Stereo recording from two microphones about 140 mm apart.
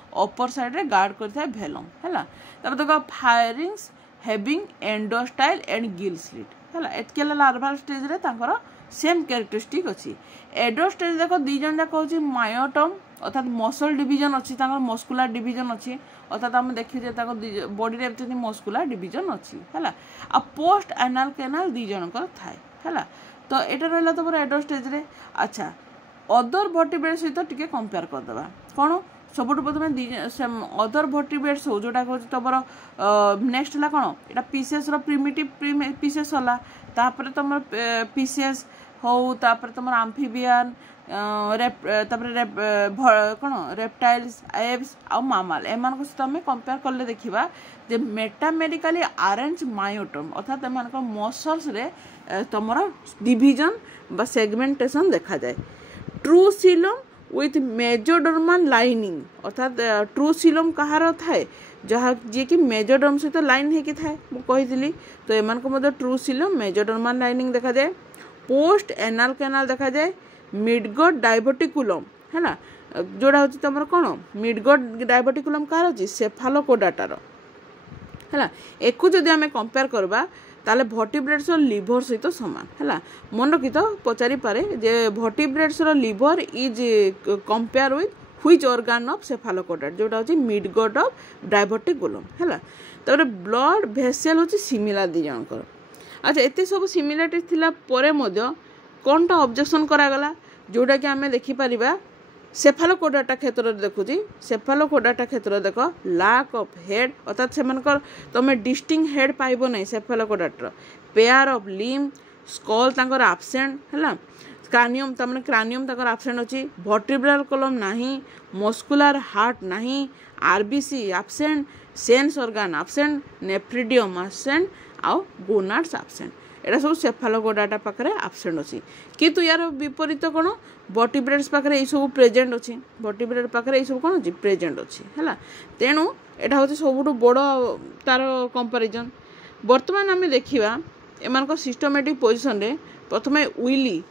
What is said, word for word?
Upper side रे guard करता है भेलम हैला। तब देखो firings having endostyle and Gill slit हैला। एतकेला लार्वाल स्टेज रे तांकर सेम कैरेक्टरिस्टिक अच्छी। एडो स्टेज देखो दी जन जाक होची मायोटम अर्थात मसल डिवीजन अच्छी तांकर मस्कुलर डिवीजन अच्छी अर्थात आम देखिए बॉडी रे मस्कुलर डिवीजन अच्छी हैला। आ पोस्ट एनाल कैनाल दी जनकर थाए हैला। तो एटा रहला तमर एडो स्टेज रे। अच्छा अदर वर्टिब्रेट सहित टिके कंपेयर कर देबा कोन सबुठ प्रथम अदर वर्टिब्रेट्स हो जोटा कहूँ तुम नेक्स्ट है कौन यहाँ पीसीएस प्रिमिटिव पीसीएस होला तापर तुम पीसीएस हो तापर तुम आम्फिबियन कौन रेप्टाइल्स एप्स आउ मामाल एम सहित आम कंपेयर कले देखा जे मेटामेरिकली अरेंज मायोटम अर्थात एम मसल्स रे तुम डिविजन बा सेगमेंटेशन देखा जाए। True Seelam with mesodermal lining अर्थात ट्रू सीलम कहार थाए जहाँ जी कि मेजोडर्म सहित लाइन होगी थाए मुझे तो M true Seelam mesodermal lining देखा जाए। पोस्ट एनाल कैनाल देखा जाए। मिडगट डायवर्टिकुलम है ना जोड़ा हूँ तुम कौन मिडगट डायवर्टिकुलम कहार अच्छी सेफालोकोडाटार है एक जदि आम कंपेयर करवा ताले वर्टिब्रेट्स लिवर सहित सामान है मन रखी तो पचारि पारे जे vertebrates liver is compare with which organ of सेफालोकोडाट जोटा होची मिडगट ऑफ डायवर्टिकुलम है। तापर ब्लड भेसेल होची सिमिलर दी जनकर। अच्छा एते सब सिमिलरिटी थिला परे मध्य कोनटा ऑब्जेक्शन करागला जोटा कि आमे देखि परिबा सेफालोकोडाटा क्षेत्र देखुची सेफालोकोडाटा क्षेत्र देख लैक ऑफ हेड अर्थात से तुम डिस्टिंग हेड पाइब नहीं सेफालोकोडाटर पेयर ऑफ लिम स्कल तांकर एब्सेंट है क्रानियम तमने क्रानियम तांकर एब्सेंट अच्छी वर्टिब्रल कॉलम नहीं मस्कुलर हार्ट नहीं RBC absent sense organ absent नेफ्रिडियम absent आउ गोनाड्स एब्सेंट एटा सब सेफालोकोडाटा पाखरे एब्सेंट अच्छी किंतु यार विपरीत कौन वर्टिब्रेट्स पाखरे ये सब प्रेजेंट अच्छी वर्टिब्रेट पाखरे ये सब कौन अच्छी प्रेजेंट अच्छी है तेणु एटा हूँ सबुठ बड़ तार कंपैरिजन। बर्तमान आम देखा एम सिस्टमेटिक पोजिशन रे प्रथमे विली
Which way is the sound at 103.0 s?
25° right (ahead or behind).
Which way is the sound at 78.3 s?
20° right (ahead or behind).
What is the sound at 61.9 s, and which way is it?
Speech, 15° right (ahead or behind).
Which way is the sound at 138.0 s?
15° right (ahead or behind).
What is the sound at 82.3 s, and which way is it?
A woman's voice, 20° right (ahead or behind).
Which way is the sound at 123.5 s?
10° right (ahead or behind).